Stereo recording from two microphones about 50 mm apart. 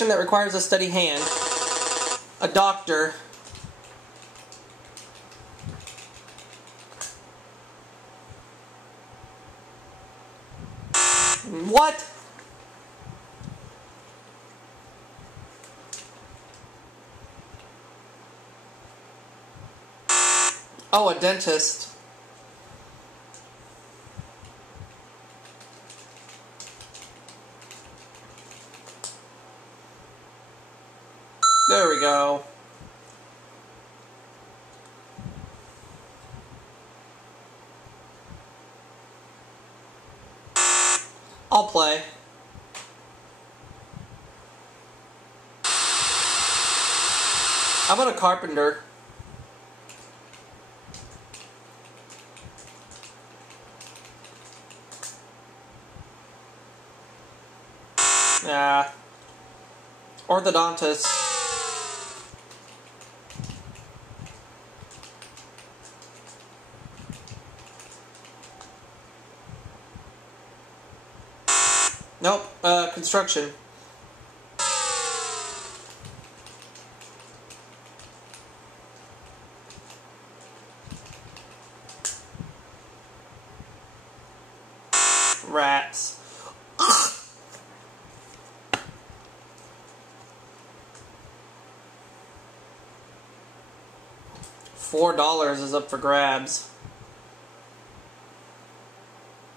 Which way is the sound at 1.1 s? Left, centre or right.
Centre.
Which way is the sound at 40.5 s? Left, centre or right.
Centre.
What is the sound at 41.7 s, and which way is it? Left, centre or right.
Speech, right.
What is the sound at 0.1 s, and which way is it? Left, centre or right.
Speech, right.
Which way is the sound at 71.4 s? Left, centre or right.
Centre.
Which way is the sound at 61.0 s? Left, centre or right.
Centre.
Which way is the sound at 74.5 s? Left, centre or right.
Centre.